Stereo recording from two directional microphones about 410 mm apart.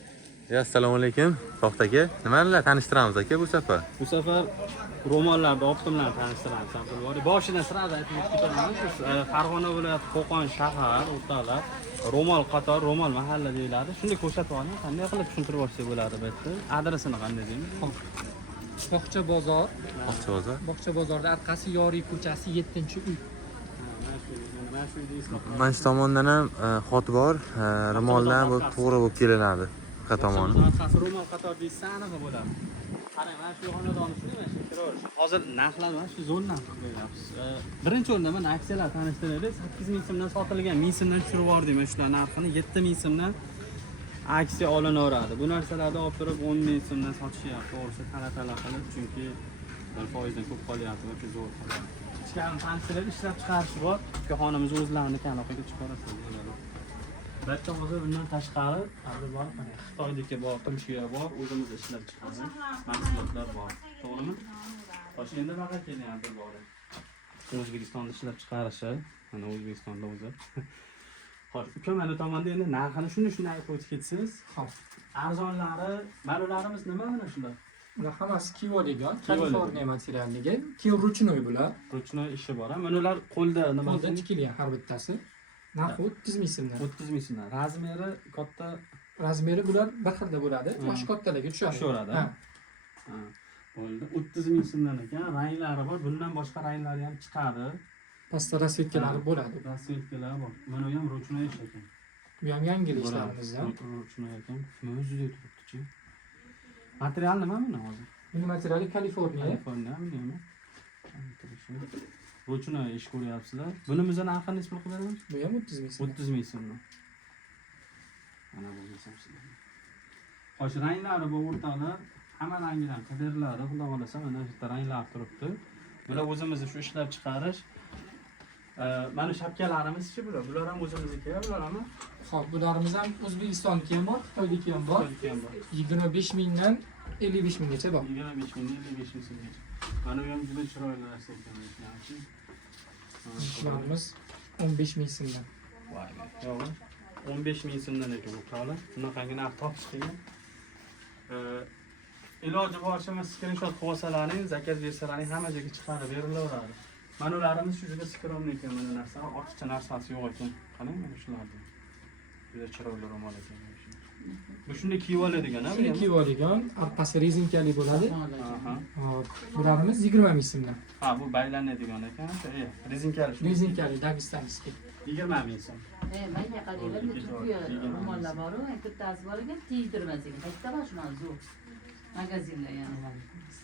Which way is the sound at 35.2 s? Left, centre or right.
Left.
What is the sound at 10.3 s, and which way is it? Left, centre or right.
Speech, centre.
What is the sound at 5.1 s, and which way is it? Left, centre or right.
Speech, centre.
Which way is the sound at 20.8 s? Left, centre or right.
Left.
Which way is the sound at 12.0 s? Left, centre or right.
Centre.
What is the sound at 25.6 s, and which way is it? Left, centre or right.
Speech, centre.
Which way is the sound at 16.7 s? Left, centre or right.
Centre.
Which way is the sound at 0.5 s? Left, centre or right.
Centre.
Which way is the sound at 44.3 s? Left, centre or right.
Centre.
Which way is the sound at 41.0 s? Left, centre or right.
Right.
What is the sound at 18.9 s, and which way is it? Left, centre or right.
Speech, left.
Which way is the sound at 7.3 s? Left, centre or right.
Centre.